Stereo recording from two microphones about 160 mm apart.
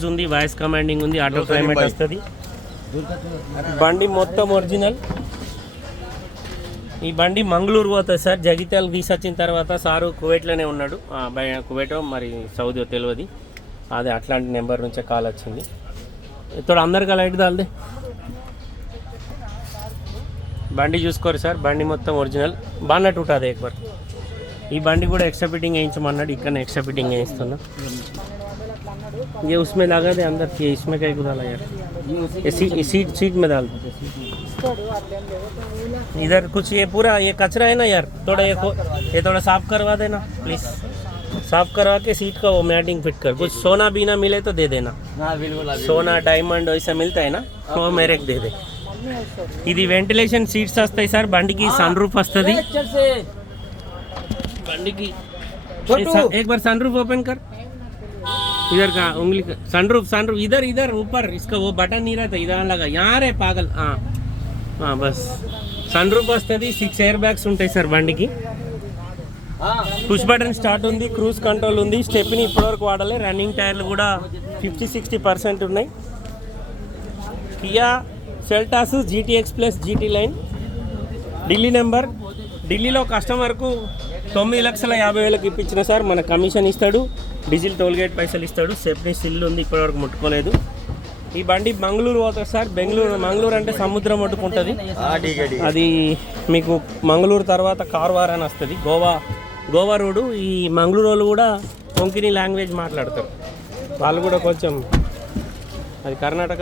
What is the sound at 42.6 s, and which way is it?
Speech, 30° left (ahead or behind).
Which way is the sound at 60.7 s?
45° right (ahead or behind).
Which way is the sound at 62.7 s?
15° right (ahead or behind).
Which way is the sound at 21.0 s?
Centre (ahead or behind).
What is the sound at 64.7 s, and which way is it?
Speech, 15° left (ahead or behind).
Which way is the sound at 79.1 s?
30° left (ahead or behind).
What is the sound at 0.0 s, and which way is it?
Speech, centre (ahead or behind).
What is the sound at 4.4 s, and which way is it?
Speech, 35° left (ahead or behind).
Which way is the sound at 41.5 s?
25° left (ahead or behind).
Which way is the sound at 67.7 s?
20° left (ahead or behind).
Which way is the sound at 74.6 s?
30° left (ahead or behind).